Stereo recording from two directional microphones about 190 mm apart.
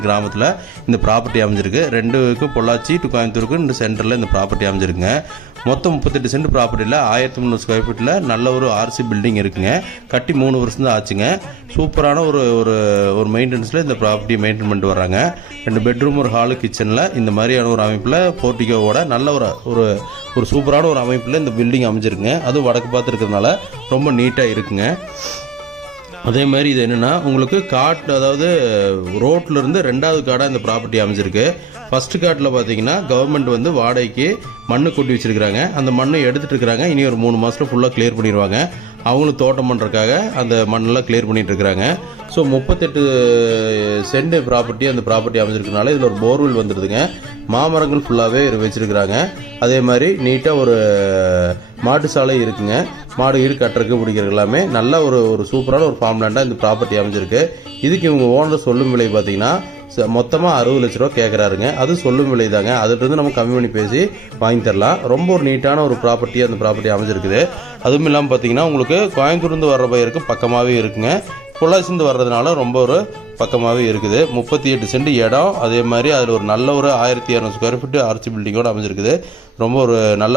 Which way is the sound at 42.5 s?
25° right (ahead or behind).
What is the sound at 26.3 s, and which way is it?
A man's voice, 40° right (ahead or behind).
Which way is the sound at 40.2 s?
40° right (ahead or behind).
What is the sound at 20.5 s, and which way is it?
A man's voice, 40° right (ahead or behind).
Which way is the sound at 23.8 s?
45° right (ahead or behind).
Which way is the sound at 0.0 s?
50° right (ahead or behind).